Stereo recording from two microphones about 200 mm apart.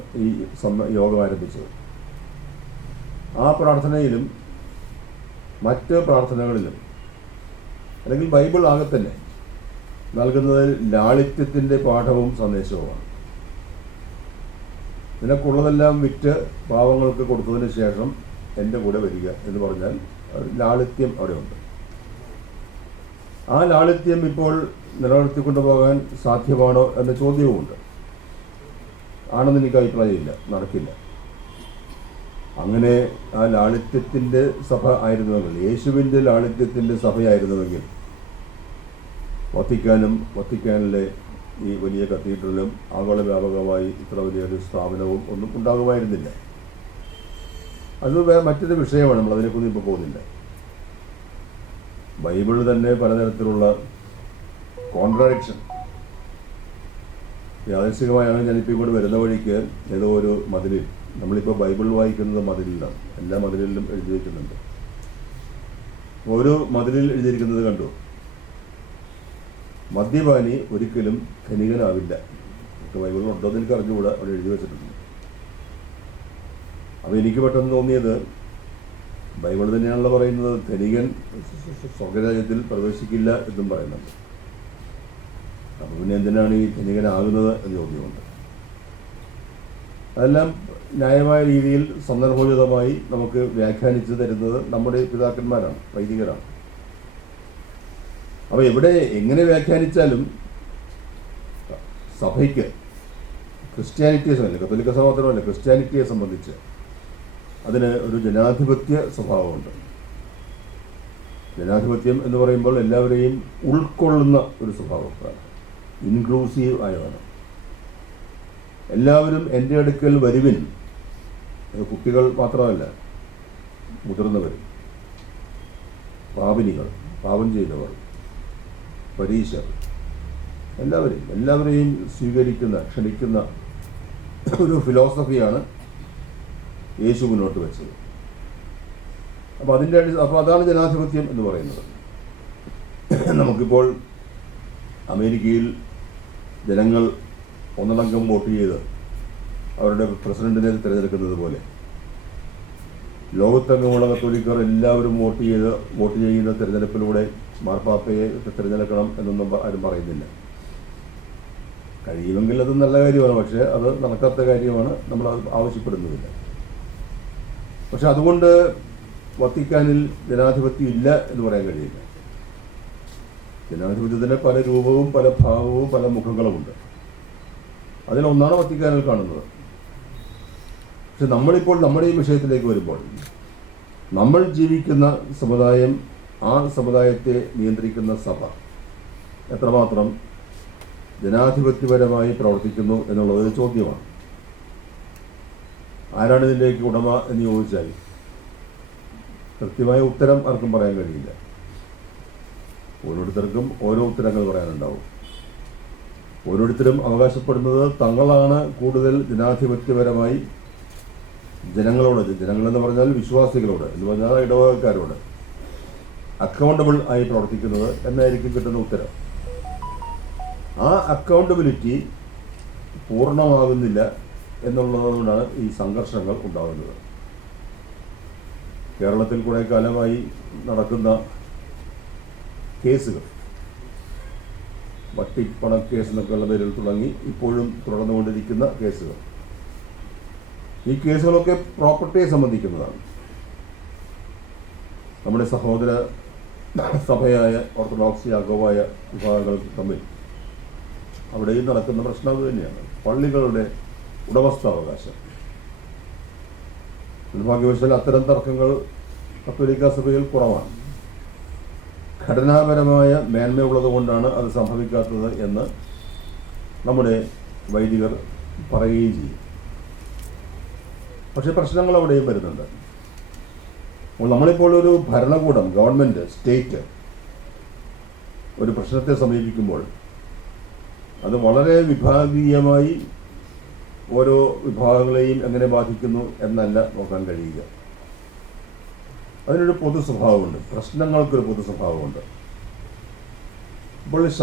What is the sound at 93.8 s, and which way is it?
A man's voice, 75° left (ahead or behind).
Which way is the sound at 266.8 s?
90° left.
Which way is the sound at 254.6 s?
75° left (ahead or behind).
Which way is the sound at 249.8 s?
70° left (ahead or behind).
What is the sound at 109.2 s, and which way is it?
Speech, 55° left (ahead or behind).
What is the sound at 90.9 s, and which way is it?
Speech, 60° left (ahead or behind).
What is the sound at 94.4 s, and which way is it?
Speech, 60° left (ahead or behind).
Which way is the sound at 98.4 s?
60° left (ahead or behind).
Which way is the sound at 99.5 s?
70° left (ahead or behind).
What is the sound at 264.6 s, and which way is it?
A man's voice, 80° left.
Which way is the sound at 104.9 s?
70° left (ahead or behind).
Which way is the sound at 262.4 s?
65° left (ahead or behind).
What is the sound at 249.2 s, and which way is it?
A man's voice, 55° left (ahead or behind).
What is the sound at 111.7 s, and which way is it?
Speech, 60° left (ahead or behind).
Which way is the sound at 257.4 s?
60° left (ahead or behind).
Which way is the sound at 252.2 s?
70° left (ahead or behind).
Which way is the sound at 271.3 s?
70° left (ahead or behind).